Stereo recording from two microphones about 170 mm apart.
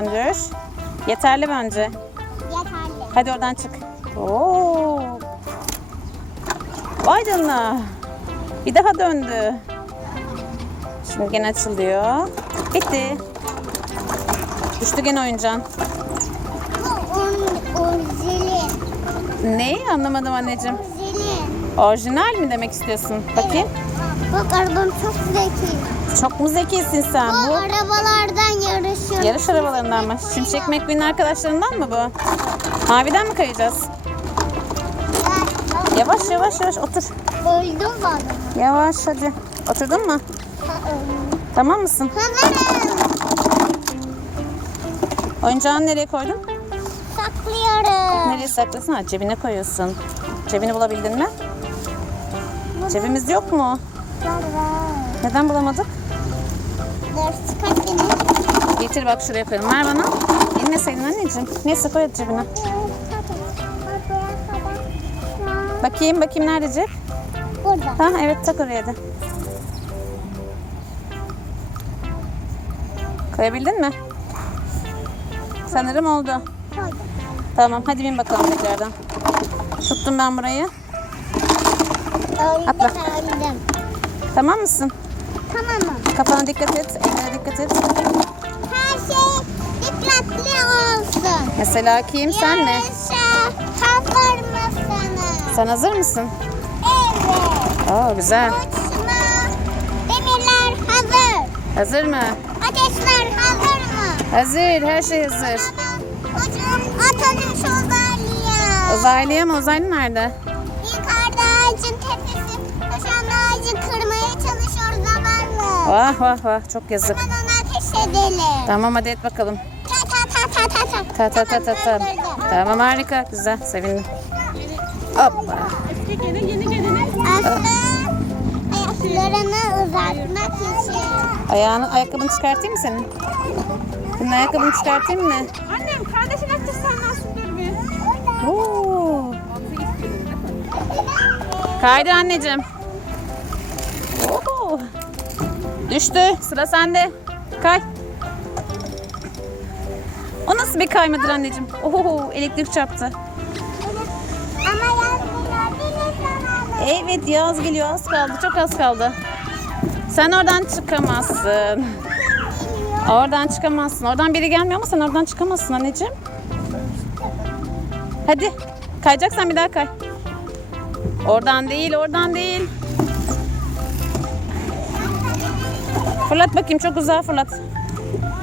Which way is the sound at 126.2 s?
90° right.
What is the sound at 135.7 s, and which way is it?
Music, 45° right (ahead or behind).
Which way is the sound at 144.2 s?
Centre (ahead or behind).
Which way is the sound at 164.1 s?
Centre (ahead or behind).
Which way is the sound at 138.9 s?
15° right (ahead or behind).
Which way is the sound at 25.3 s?
20° right (ahead or behind).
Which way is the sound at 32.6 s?
5° right (ahead or behind).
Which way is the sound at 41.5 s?
5° right (ahead or behind).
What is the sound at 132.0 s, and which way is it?
Speech, 40° right (ahead or behind).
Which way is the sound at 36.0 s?
5° right (ahead or behind).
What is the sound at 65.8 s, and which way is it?
A woman's voice, centre (ahead or behind).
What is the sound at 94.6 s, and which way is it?
Music, 5° left (ahead or behind).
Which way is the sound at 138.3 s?
40° right (ahead or behind).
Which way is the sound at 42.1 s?
15° left (ahead or behind).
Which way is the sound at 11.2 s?
5° left (ahead or behind).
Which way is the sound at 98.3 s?
5° left (ahead or behind).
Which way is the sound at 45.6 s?
5° right (ahead or behind).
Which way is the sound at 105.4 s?
Centre (ahead or behind).